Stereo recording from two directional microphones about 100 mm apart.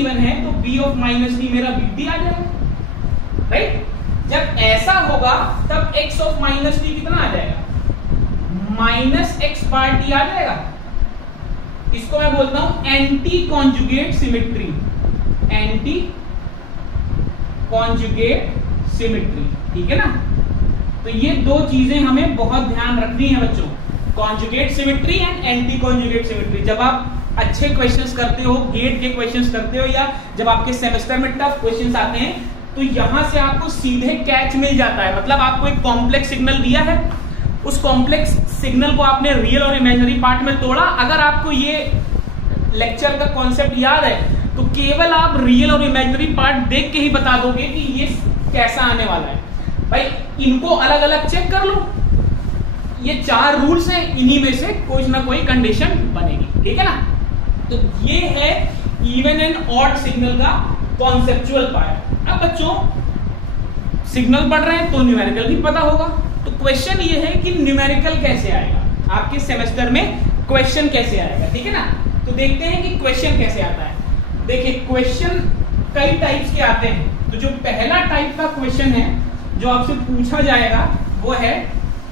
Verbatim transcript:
है तो b of minus D मेरा vt आ जाएगा, राइट। जब ऐसा होगा तब x ऑफ माइनस डी कितना आ जाएगा, माइनस एक्स बार टी आ जाएगा। इसको मैं बोलता हूं anti conjugate symmetry, anti conjugate symmetry, ठीक है ना। तो ये दो चीजें हमें बहुत ध्यान रखनी है बच्चों, conjugate symmetry and anti conjugate symmetry. जब आप अच्छे क्वेश्चंस करते हो, गेट के क्वेश्चंस करते हो, या जब आपके सेमेस्टर में टफ क्वेश्चंस आते हैं, तो यहां से आपको सीधे कैच मिल जाता है। मतलब आपको एक कॉम्प्लेक्स सिग्नल दिया है, उस कॉम्प्लेक्स सिग्नल को आपने रियल और इमेजिनरी पार्ट में तोड़ा। अगर आपको ये लेक्चर का कॉन्सेप्ट याद है तो केवल आप रियल और इमेजिनरी पार्ट देख के ही बता दोगे कि ये कैसा आने वाला है। भाई इनको अलग अलग चेक कर लो, ये चार रूल्स हैं, इन्हीं में से कोई ना कोई कंडीशन बनेगी, ठीक है ना। तो ये है इवन एंड ऑड सिग्नल का कॉन्सेप्चुअल पार्ट। अब बच्चों सिग्नल पढ़ रहे हैं तो न्यूमेरिकल भी पता होगा। तो क्वेश्चन ये है कि न्यूमेरिकल कैसे आएगा, आपके सेमेस्टर में क्वेश्चन कैसे आएगा, ठीक है ना। तो देखते हैं कि क्वेश्चन कैसे आता है। देखिए क्वेश्चन कई टाइप्स के आते हैं। तो जो पहला टाइप का क्वेश्चन है जो आपसे पूछा जाएगा वो है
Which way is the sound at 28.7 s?
15° right (ahead or behind).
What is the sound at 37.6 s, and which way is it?
A woman's voice, 25° left (ahead or behind).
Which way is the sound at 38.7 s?
15° left (ahead or behind).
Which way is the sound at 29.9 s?
35° right (ahead or behind).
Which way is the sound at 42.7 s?
30° left (ahead or behind).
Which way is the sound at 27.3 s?
30° right (ahead or behind).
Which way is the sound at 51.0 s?
25° left (ahead or behind).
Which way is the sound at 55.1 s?
10° left (ahead or behind).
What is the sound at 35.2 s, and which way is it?
Speech, 5° left (ahead or behind).